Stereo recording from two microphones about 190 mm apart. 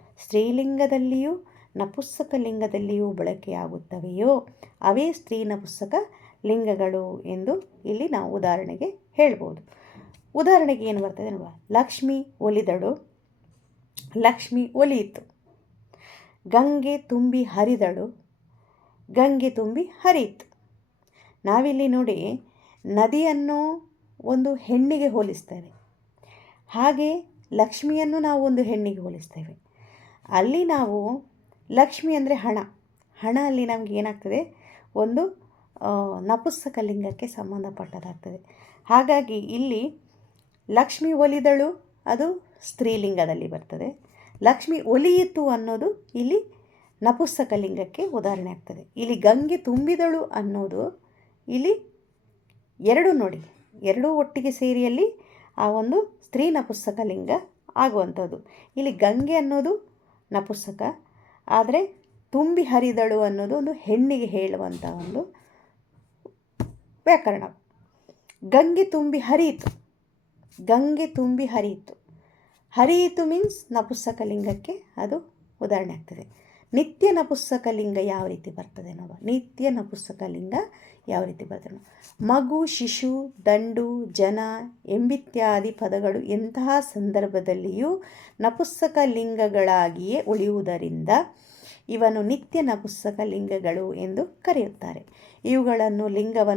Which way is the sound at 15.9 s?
5° right (ahead or behind).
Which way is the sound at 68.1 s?
10° right (ahead or behind).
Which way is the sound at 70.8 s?
15° right (ahead or behind).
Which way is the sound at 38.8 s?
5° right (ahead or behind).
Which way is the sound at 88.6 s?
10° right (ahead or behind).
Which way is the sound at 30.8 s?
10° right (ahead or behind).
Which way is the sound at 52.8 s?
10° right (ahead or behind).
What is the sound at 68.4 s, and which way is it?
A woman's voice, 10° right (ahead or behind).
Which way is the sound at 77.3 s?
10° right (ahead or behind).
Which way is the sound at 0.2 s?
5° right (ahead or behind).